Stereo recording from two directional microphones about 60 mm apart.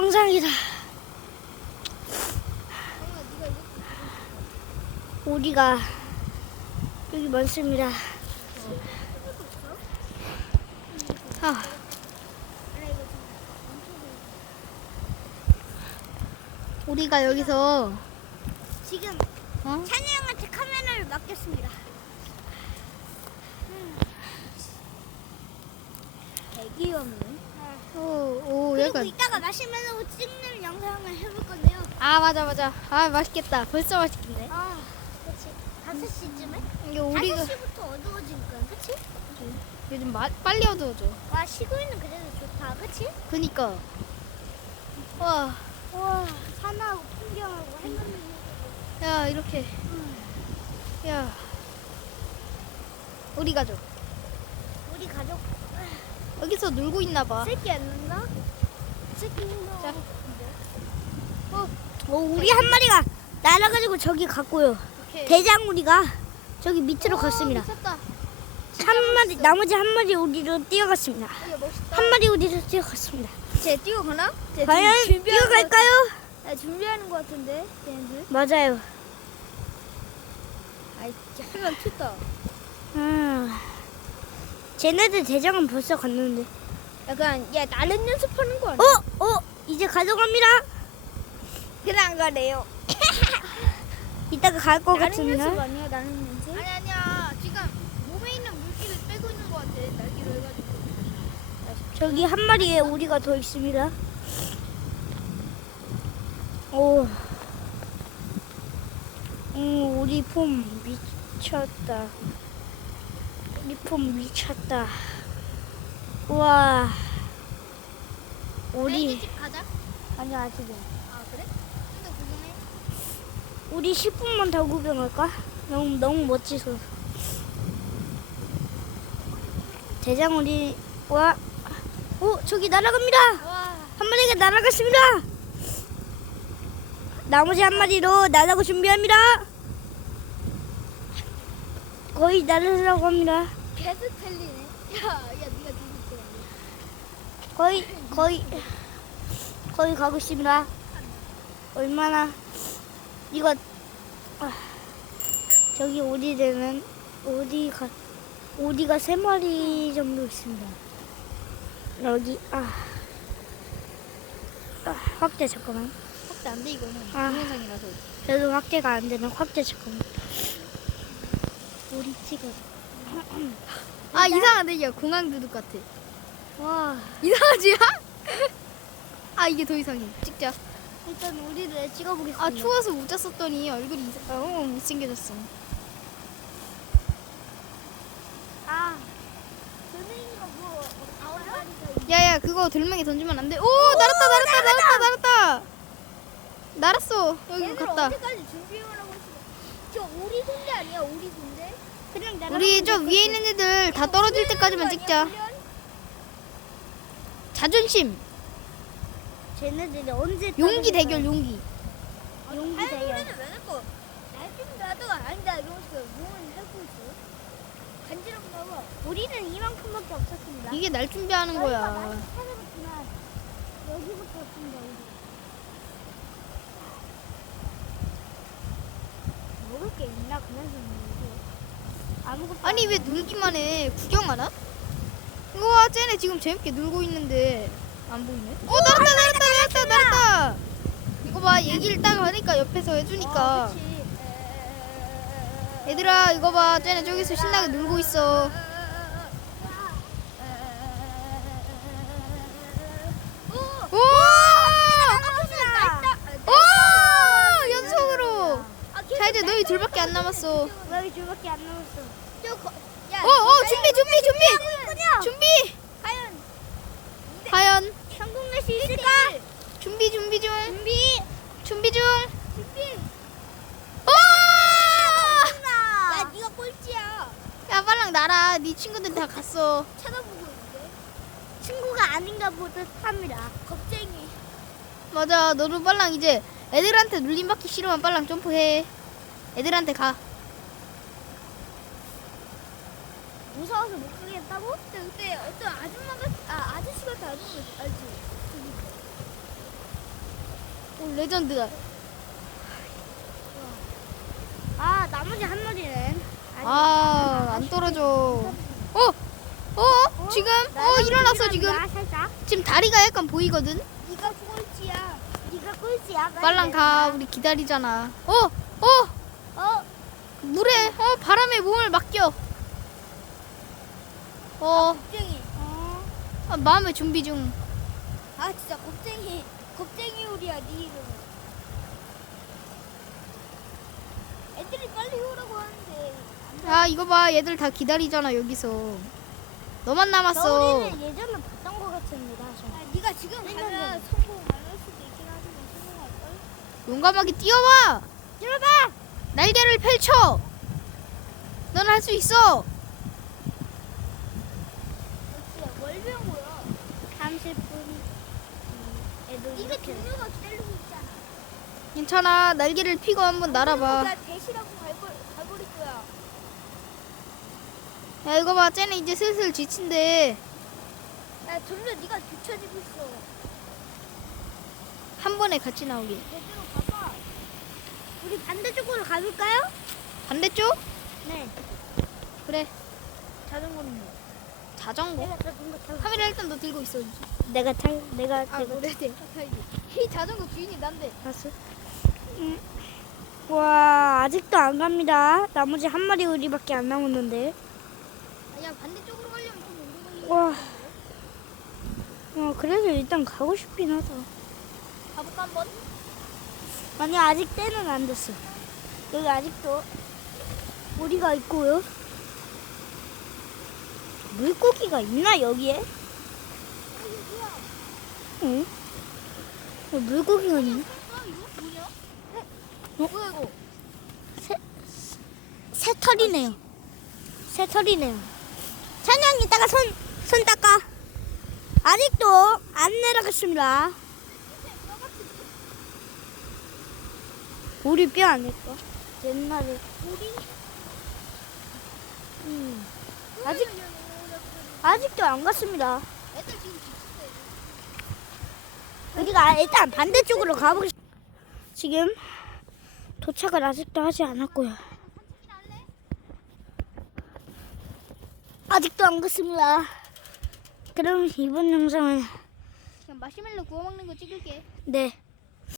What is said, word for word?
정상이다. 오리가 여기 많습니다. 아. 오리가 여기서 지금 어? 찬이 형한테 카메라를 맡겼습니다. 애기 없는. 오, 오, 그리고 약간. 이따가 마시멜로 찍는 영상을 해볼 건데요. 아 맞아 맞아. 아 맛있겠다. 벌써 맛있겠네. 아, 그렇지. 다섯 시쯤에? 이게 오리가. 다섯 시부터 어두워지니까, 그렇지? 요즘 마, 빨리 어두워져. 와 시골은 그래도 좋다, 그렇지? 그니까. 와. 와 산하고 풍경하고 행감이. 야 이렇게. 응. 야. 우리 가족. 우리 가족. 여기서 놀고 있나봐. 새끼 안 논다? 새끼 논다. 자. 어. 어, 우리 한 마리가 날아가지고 저기 갔고요. 오케이. 대장우리가 저기 밑으로 오, 갔습니다. 미쳤다. 한 마리, 나머지 한 마리 우리로 뛰어갔습니다. 한 마리 우리로 뛰어갔습니다. 쟤 뛰어가나? 쟤 과연 뛰어갈까요? 네, 준비하는 것 같은데, 쟤네들. 맞아요. 아이, 한 명 튀었다. 음. 쟤네들 대장은 벌써 갔는데. 약간, 야, 나는 연습하는 거 아니야? 어? 어? 이제 가져갑니다. 그냥 안 가래요. 이따가 갈 것 같습니다. 나는 연습 아니야, 나는 연습? 아니, 아니야. 지금 몸에 있는 물기를 빼고 있는 것 같아. 날개로 해가지고. 저기 한 마리의 오리가 더 있습니다. 오. 음, 오리 폼 미쳤다. 오리 폼 미쳤다. 우와. 오리. 집 가자. 아니야, 아직은. 아, 그래? 좀 더 구경해. 우리 십 분만 더 구경할까? 너무, 너무 멋지서. 대장오리와 오, 저기 날아갑니다. 와. 한 마리가 날아갔습니다. 나머지 한 마리로 날아가고 준비합니다. 거의 날으려고 합니다. 계속 틀리네. 야, 야, 네가 뒤집지 마. 거의, 거의, 거의 가고 있습니다. 얼마나 이거 아, 저기 오리들은 오리가 오리가 세 마리 정도 있습니다. 여기 아, 아 확대 잠깐만. 확대 안 돼 이거는. 아, 동영상이라서. 그래도 확대가 안 되면 확대 잠깐만. 오리 찍어. 아 이상한데 야 공항 도둑 같아. 와 이상하지? 아 이게 더 이상해. 찍자. 일단 오리를 찍어보겠습니다. 아 추워서 못 잤었더니 얼굴이 이상. 어 못생겨졌어. 아. 야야 그거 들망에 던지면 안 돼. 오, 오 날았다 날았다 날았다 날았다. 날았어. 여기 갔다. 언제까지 준비하라고 했어? 저 오리 군대 아니야? 오리 군대? 그냥 날아. 우리 저 위에 있는 애들 다 떨어질 때까지만 찍자. 자존심. 쟤네들이 언제? 용기 대결 용기. 아, 용기 대결. 왜 자꾸 날좀 놔둬. 아니다 이러면서 몸을 하고 있어. 간지럽나 봐. 우리는 이만큼밖에 없었습니다. 이게 날 준비하는 거야. 여기부터 왔습니다. 먹을 게 있나 그냥 좀 아무것도. 아니 왜 놀기만 해? 구경 안 와? 우와 쟤네 지금 재밌게 놀고 있는데 안 보이네. 오, 오 날았다 날았다 날았다 날았다. 이거 봐 얘기를 딱 하니까 옆에서 해주니까. 어, 얘들아 이거 봐, 쟤네 저기서 신나게 놀고 있어. 오! 오! 연속으로. 자 이제 너희 둘밖에 안 남았어. 너희 둘밖에 안 남았어. 어, 어, 준비, 준비, 준비, 준비. 과연, 과연 성공할 수 있을까? 준비, 준비 중. 준비, 준비 중. 준비. 오! 야, 네가 꼴찌야. 야, 빨랑 나라. 네 친구들 다 갔어. 쳐다보고 있는데. 친구가 아닌가 보다 합니다. 겁쟁이. 맞아, 너도 빨랑 이제 애들한테 눌림받기 싫으면 빨랑 점프해. 애들한테 가. 무서워서 못 가겠다고? 근데 그때 어떤 아줌마가, 아, 아저씨 같은 아줌마 알지? 오, 레전드다. 아, 나머지 한 마리는. 아, 안 떨어져. 어? 어? 어? 지금? 어, 일어났어, 지금. 지금 다리가 약간 보이거든? 네가 꼴찌야. 네가 꼴찌야. 빨랑 가. 우리 기다리잖아. 어? 어? 어? 물에, 어, 바람에 몸을 맡겨. 어. 겁쟁이. 어. 아, 마음의 준비 중. 아, 진짜 겁쟁이. 겁쟁이 우리야, 네 이름. 애들이 빨리 오라고 하는데. 아, 이거 봐. 얘들 다 기다리잖아, 여기서. 너만 남았어. 우리는 예전에 봤던 거 같습니다. 아, 네가 지금 가면 성공 안 할 수도 있긴 하지만 성공할걸? 용감하게 뛰어봐. 뛰어봐. 날개를 펼쳐. 넌 할 수 있어. 월병 뭐야? 삼십 분. 네가 동료가 기다리고 있잖아. 괜찮아. 날개를 피고 한번 날아봐. 나 대시라고 가버릴 거야. 야, 이거 봐. 쟤네 이제 슬슬 지친대. 야, 점점 네가 뒤쳐지고 있어. 한 번에 같이 나오게. 얘들아, 봐봐. 우리 반대쪽으로 가볼까요? 반대쪽? 네. 그래. 자전거는 뭐? 자전거? 카메라 일단 너 들고 있어. 내가 탈, 내가 아, 내가 그래, 돼. 이 자전거 주인이 난데. 알았어. 음. 와, 아직도 안 갑니다. 나머지 한 마리 우리밖에 안 남았는데. 야, 반대쪽으로 가려면 좀 오래 걸려. 와. 어, 그래서 일단 가고 싶긴 하다. 가볼까 한번? 아니, 아직 때는 안 됐어. 여기 아직도 우리가 있고요. 물고기가 있나 여기에? 응? 어, 물고기가 있나? 어? 뭐야 이거? 새, 새털이네요. 새털이네요. 찬영 이따가 손, 손 닦아. 아직도 안 내려갔습니다. 우리 뼈 아닐까? 옛날에 우리? 음. 아직 아직도 안 갔습니다. 애들 지금 우리가 일단 반대쪽으로 가보겠습니다. 지금 도착을 아직도 하지 않았고요. 아직도 안 갔습니다. 그럼 이번 영상은 그냥 마시멜로 구워 먹는 거 찍을게. 네.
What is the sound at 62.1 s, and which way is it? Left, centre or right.
Speech, centre.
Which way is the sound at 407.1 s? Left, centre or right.
Centre.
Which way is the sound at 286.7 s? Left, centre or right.
Left.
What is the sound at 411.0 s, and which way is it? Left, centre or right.
Speech, centre.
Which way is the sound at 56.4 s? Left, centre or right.
Centre.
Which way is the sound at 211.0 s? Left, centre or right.
Centre.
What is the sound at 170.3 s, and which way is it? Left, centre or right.
Sniff, centre.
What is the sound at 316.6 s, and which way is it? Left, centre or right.
A woman's voice, left.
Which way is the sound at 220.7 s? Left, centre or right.
Centre.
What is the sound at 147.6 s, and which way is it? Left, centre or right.
Speech, centre.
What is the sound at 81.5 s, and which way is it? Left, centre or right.
Speech, centre.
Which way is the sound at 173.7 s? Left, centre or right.
Centre.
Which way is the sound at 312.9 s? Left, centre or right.
Centre.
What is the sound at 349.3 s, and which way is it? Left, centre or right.
Speech, left.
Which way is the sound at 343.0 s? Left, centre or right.
Left.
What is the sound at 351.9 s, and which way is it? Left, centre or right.
Speech, left.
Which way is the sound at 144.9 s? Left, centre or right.
Centre.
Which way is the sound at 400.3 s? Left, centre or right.
Right.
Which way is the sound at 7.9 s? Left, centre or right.
Centre.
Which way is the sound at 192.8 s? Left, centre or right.
Left.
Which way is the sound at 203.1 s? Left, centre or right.
Centre.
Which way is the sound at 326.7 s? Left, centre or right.
Centre.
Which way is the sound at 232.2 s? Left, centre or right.
Centre.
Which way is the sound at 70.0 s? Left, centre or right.
Centre.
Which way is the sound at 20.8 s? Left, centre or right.
Left.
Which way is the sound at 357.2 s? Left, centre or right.
Right.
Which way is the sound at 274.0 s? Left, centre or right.
Centre.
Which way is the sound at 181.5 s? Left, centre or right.
Right.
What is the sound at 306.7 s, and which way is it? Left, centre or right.
Speech, left.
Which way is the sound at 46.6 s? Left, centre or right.
Right.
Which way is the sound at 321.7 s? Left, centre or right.
Centre.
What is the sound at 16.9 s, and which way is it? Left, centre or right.
Speech, right.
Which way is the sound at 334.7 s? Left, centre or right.
Left.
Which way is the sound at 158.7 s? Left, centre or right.
Left.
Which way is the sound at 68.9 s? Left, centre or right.
Centre.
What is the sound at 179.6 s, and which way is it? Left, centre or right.
Speech, centre.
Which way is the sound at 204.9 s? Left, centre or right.
Left.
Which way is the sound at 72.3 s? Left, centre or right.
Centre.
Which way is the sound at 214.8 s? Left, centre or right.
Right.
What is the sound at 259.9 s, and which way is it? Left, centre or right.
A woman's voice, left.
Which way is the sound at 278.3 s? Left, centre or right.
Right.